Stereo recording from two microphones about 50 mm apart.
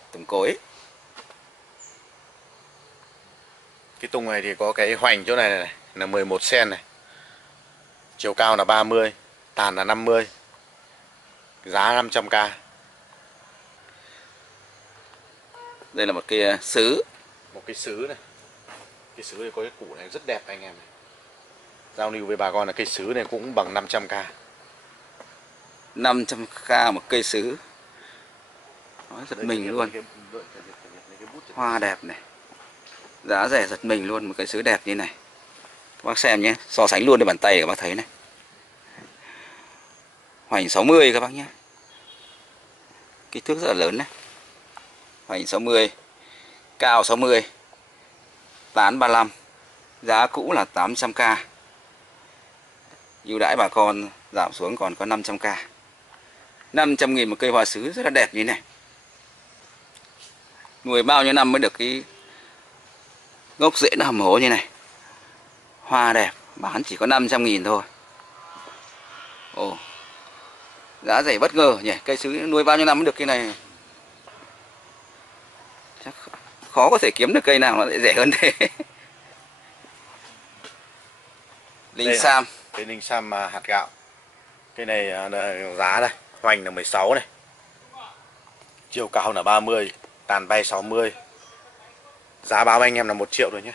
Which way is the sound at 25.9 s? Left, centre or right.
Centre.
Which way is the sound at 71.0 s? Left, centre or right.
Centre.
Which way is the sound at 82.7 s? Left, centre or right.
Left.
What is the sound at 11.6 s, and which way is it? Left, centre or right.
A man's voice, centre.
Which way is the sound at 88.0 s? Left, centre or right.
Left.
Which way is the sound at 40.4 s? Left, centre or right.
Centre.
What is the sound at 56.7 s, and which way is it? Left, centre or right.
Speech, centre.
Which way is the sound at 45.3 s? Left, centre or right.
Centre.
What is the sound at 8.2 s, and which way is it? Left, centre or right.
A man's voice, centre.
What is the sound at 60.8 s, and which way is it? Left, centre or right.
Speech, centre.